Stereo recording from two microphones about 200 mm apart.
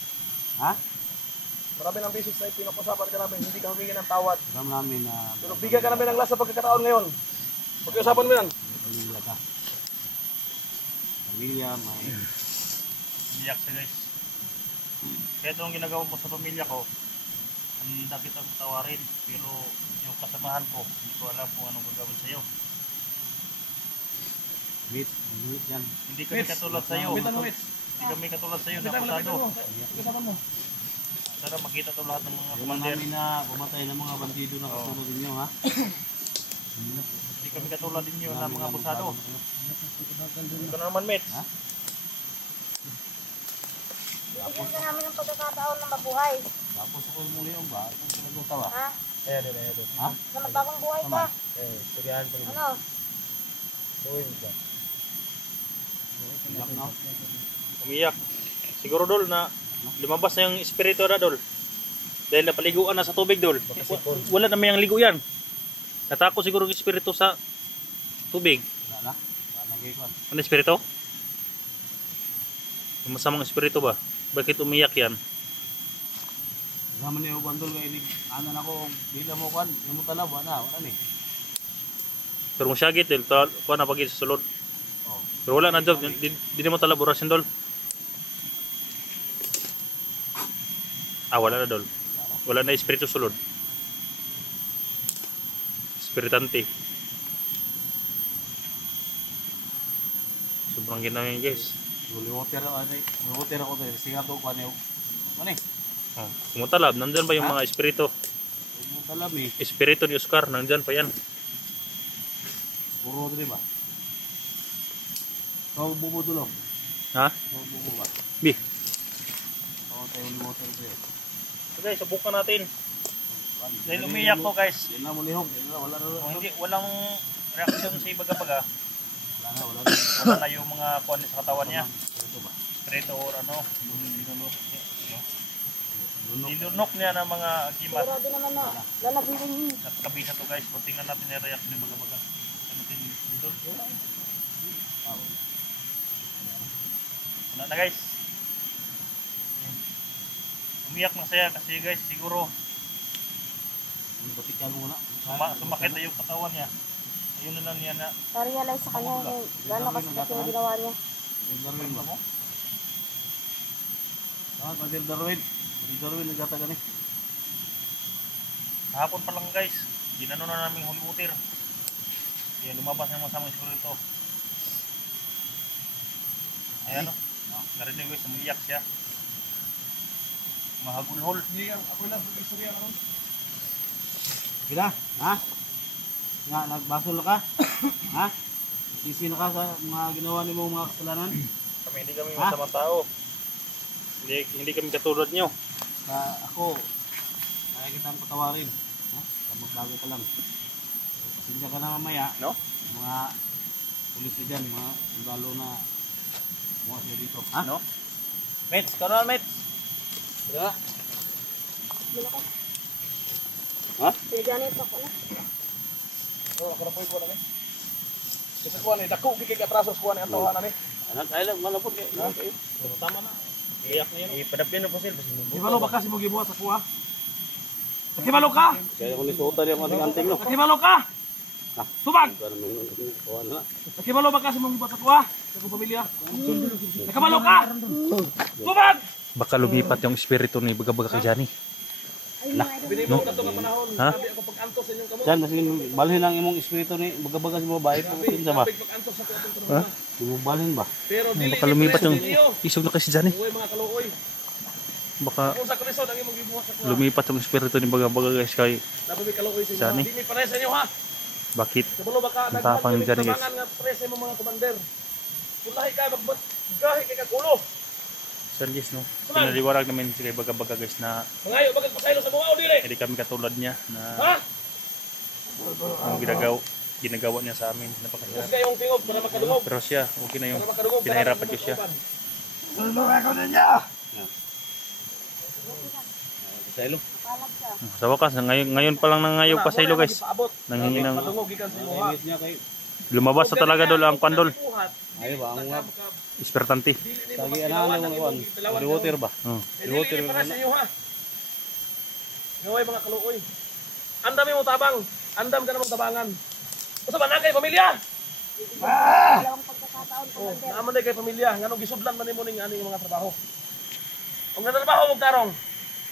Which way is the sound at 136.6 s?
Centre (ahead or behind).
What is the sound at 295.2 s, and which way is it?
Speech, 15° right (ahead or behind).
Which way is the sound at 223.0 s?
20° left (ahead or behind).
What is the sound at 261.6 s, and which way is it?
Speech, 10° right (ahead or behind).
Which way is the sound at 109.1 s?
15° left (ahead or behind).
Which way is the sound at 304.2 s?
5° left (ahead or behind).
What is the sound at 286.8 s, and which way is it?
Speech, 55° left (ahead or behind).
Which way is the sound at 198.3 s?
15° left (ahead or behind).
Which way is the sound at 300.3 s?
45° right (ahead or behind).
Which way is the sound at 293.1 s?
15° left (ahead or behind).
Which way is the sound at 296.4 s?
15° left (ahead or behind).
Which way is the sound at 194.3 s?
Centre (ahead or behind).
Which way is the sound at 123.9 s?
Centre (ahead or behind).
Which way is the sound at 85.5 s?
Centre (ahead or behind).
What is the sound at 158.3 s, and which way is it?
Speech, 10° right (ahead or behind).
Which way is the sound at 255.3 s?
5° left (ahead or behind).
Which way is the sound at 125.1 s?
15° left (ahead or behind).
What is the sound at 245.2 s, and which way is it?
Speech, 15° right (ahead or behind).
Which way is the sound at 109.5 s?
Centre (ahead or behind).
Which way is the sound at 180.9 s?
5° right (ahead or behind).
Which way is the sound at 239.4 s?
15° left (ahead or behind).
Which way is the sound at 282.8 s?
45° left (ahead or behind).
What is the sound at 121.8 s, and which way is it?
Speech, 10° left (ahead or behind).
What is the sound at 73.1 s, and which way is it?
Speech, centre (ahead or behind).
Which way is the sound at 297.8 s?
55° right (ahead or behind).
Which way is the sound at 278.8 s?
35° left (ahead or behind).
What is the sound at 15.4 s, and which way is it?
Speech, centre (ahead or behind).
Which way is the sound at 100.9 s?
Centre (ahead or behind).